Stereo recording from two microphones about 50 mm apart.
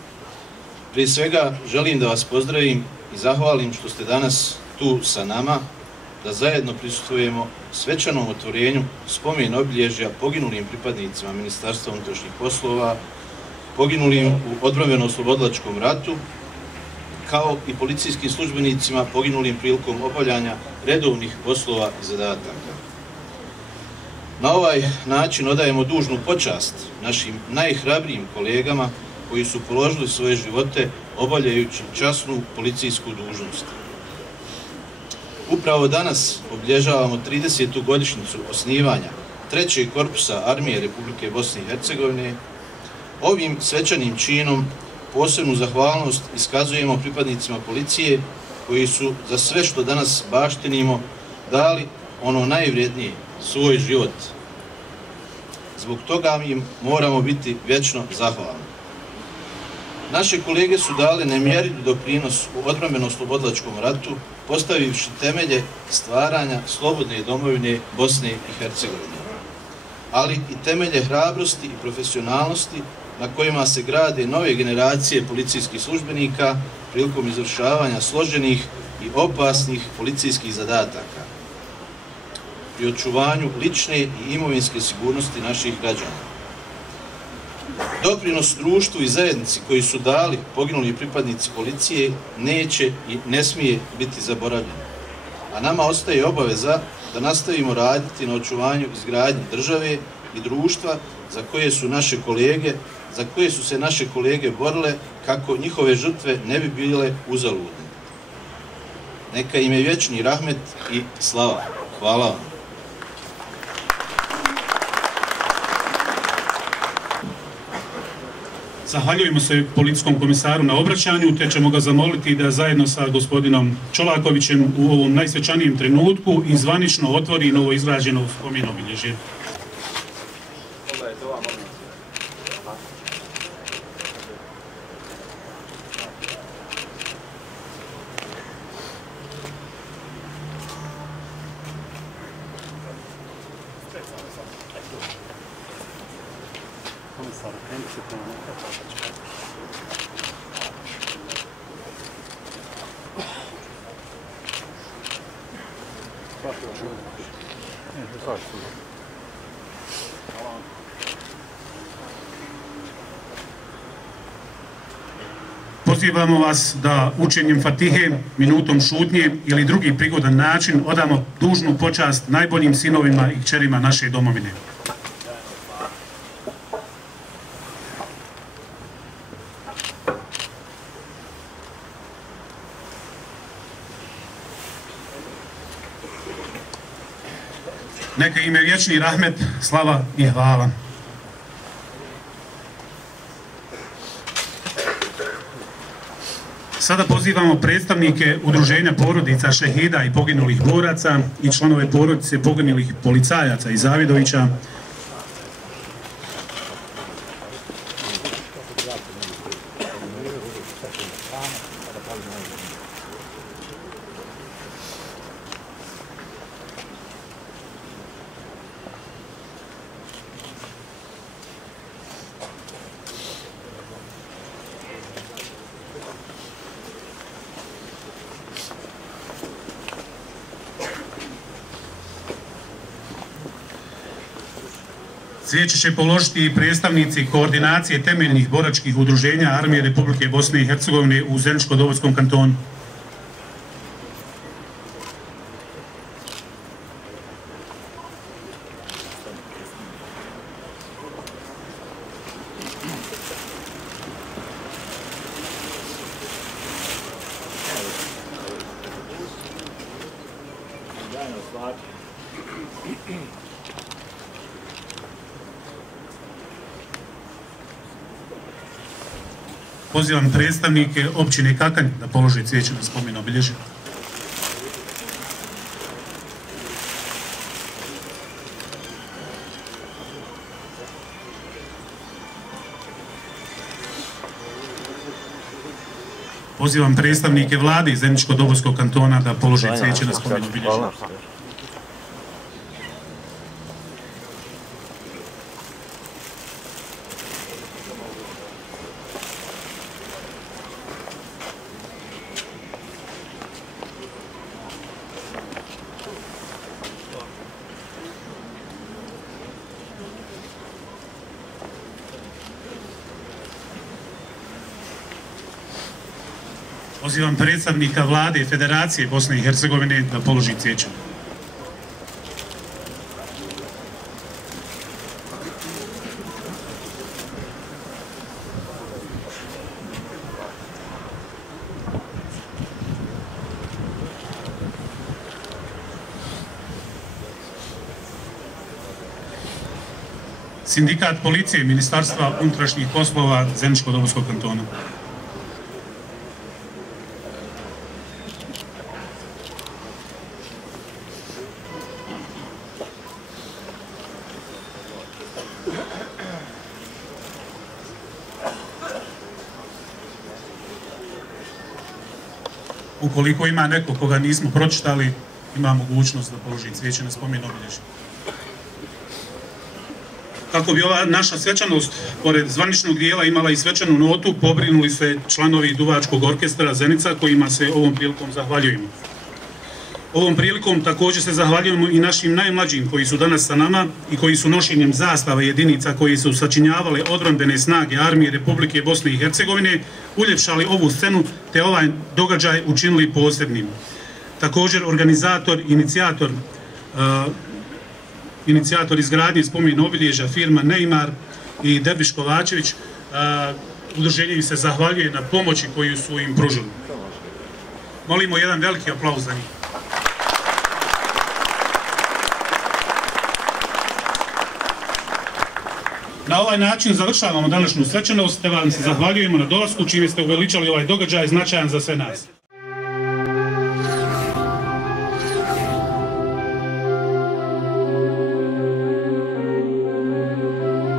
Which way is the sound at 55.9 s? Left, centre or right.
Centre.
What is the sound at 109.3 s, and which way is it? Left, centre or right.
A man's voice, centre.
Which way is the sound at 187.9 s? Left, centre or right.
Centre.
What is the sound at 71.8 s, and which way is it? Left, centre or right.
A man's voice, centre.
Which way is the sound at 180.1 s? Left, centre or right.
Centre.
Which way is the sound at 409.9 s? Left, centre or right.
Centre.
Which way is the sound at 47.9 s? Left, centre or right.
Centre.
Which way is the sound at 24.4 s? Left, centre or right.
Centre.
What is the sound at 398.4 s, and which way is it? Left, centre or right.
A man's voice, centre.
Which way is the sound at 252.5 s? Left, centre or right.
Centre.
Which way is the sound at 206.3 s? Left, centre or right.
Centre.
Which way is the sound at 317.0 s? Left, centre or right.
Centre.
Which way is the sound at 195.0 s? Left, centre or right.
Centre.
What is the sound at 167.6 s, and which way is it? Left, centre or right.
A man's voice, centre.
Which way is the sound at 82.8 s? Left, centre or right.
Centre.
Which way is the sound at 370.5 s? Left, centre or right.
Centre.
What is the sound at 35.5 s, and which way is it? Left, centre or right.
A man's voice, centre.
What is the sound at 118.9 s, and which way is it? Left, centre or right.
A man's voice, centre.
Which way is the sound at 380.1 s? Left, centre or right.
Centre.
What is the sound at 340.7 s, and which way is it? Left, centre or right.
A man's voice, centre.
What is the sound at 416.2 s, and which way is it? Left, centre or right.
A man's voice, centre.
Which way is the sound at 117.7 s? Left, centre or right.
Centre.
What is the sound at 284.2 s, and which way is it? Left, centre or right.
Vehicle, centre.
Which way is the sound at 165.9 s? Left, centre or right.
Centre.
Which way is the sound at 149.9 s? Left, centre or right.
Centre.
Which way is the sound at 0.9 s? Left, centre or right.
Centre.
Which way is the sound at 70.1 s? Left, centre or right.
Centre.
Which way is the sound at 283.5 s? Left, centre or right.
Centre.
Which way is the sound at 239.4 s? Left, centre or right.
Centre.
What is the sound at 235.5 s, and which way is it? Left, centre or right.
Speech, centre.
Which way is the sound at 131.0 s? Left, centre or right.
Centre.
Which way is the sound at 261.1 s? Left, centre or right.
Centre.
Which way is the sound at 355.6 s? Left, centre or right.
Centre.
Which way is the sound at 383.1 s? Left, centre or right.
Centre.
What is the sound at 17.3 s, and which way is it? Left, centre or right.
Speech, centre.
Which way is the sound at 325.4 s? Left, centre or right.
Centre.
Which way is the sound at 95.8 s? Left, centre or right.
Centre.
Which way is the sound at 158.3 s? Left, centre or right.
Centre.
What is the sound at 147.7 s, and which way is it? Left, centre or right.
Speech, centre.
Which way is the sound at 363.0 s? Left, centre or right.
Centre.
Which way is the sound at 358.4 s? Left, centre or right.
Centre.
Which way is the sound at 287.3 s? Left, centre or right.
Centre.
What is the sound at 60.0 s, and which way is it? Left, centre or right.
A man's voice, centre.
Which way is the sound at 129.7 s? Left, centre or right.
Centre.